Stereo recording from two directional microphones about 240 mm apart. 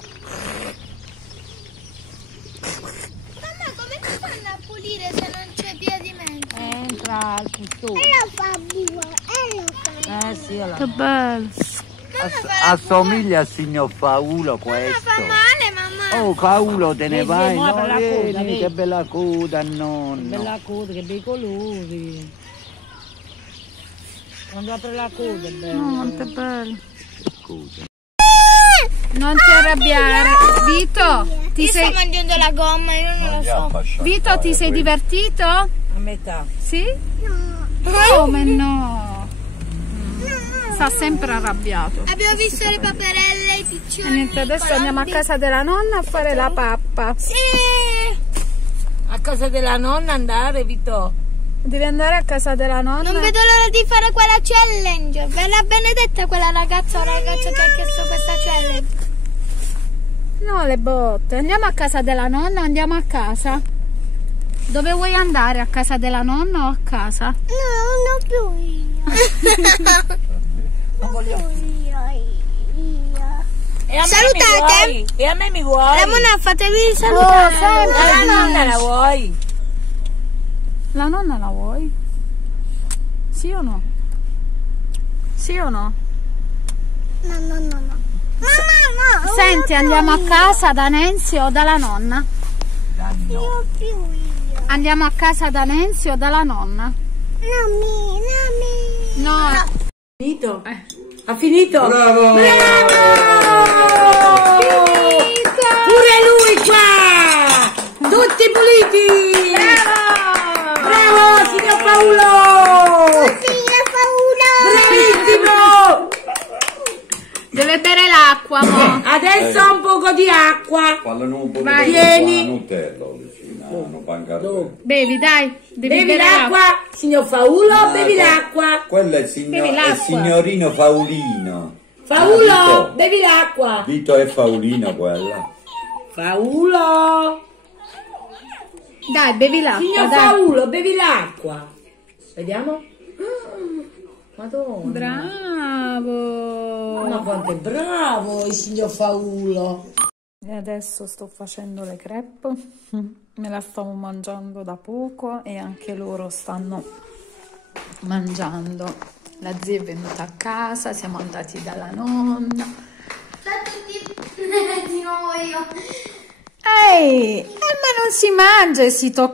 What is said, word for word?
Mamma, come si fanno a pulire se non c'è pavimento? Entra al tutto. E lo fa buono, e lo fa. Eh sì, allora. Che bello. Ass assomiglia al signor Faulo questo. Ma fa male, mamma. Oh, Faulo te ne vai, no, per la vieni, coda, che bella coda, nonno. Che bella coda, che bei colori. Quando apre la coda è bello. No, che bello. Scusa. Non ti arrabbiare. Vito, ti io sei... sto mangiando la gomma, io non, non lo so. Vito, ti sei divertito? A metà. Sì? No. Come no? No. Sta sempre arrabbiato. Abbiamo visto le paperelle, i piccioni. E niente, adesso andiamo a casa della nonna a fare la pappa. Sì. A casa della nonna andare, Vito? Devi andare a casa della nonna. Non vedo l'ora di fare quella challenge. Ve l'ha benedetta quella ragazza o ragazzo che ha chiesto questa challenge? No, le botte. Andiamo a casa della nonna, andiamo a casa. Dove vuoi andare? A casa della nonna o a casa? No, non più io. Non voglio io, io. E a salutate. Me e a me mi vuoi? Ramona, fatevi salutare. Oh, sempre. La nonna la vuoi? La nonna la vuoi? Sì o no? Sì o no? No, no, no, no. Mamma, no. Senti, andiamo a casa da Nancy o dalla nonna? Da no. Andiamo a casa da Nancy o dalla nonna? No, mi, no, mi. No. Finito? Eh. Ha finito? Bravo! Bravo! Finito! Pure lui qua! Tutti puliti! Bravo! Bravo, signor Paolo! Signor Paolo! Bravissimo! Deve bere l'acqua, mo. Adesso eh. un poco di acqua. Un po' vai. Vieni. Nutella, no, bevi, dai. Devi bevi l'acqua, signor Faulo, ah, bevi l'acqua. Quello è il, signor, è il signorino Faulino. Faulo, ah, bevi l'acqua. Vito è Faulino quello. Faulo. Dai, bevi l'acqua. Signor dai. Faulo, bevi l'acqua. Vediamo. Madonna. Bravo. Ma quanto è bravo il signor Faulo. E adesso sto facendo le crepe. Me la stavo mangiando da poco e anche loro stanno mangiando. La zia è venuta a casa, siamo andati dalla nonna. Ciao a tutti, di nuovo io. Ehi, eh, ma non si mangia e si tocca.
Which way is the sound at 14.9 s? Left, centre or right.
Right.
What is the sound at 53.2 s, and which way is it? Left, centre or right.
Speech, right.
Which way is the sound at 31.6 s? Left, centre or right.
Right.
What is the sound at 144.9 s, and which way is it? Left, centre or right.
Speech, centre.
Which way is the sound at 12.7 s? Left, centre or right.
Centre.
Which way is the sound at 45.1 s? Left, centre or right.
Centre.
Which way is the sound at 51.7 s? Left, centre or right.
Centre.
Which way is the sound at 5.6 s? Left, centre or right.
Right.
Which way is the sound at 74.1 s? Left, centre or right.
Right.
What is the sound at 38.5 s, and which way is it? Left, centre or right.
Speech, centre.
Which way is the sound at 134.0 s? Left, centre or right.
Left.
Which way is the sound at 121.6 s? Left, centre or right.
Centre.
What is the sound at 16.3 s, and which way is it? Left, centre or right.
Speech, left.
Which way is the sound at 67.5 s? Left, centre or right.
Centre.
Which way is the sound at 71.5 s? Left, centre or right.
Right.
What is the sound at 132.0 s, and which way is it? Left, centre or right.
A woman's voice, centre.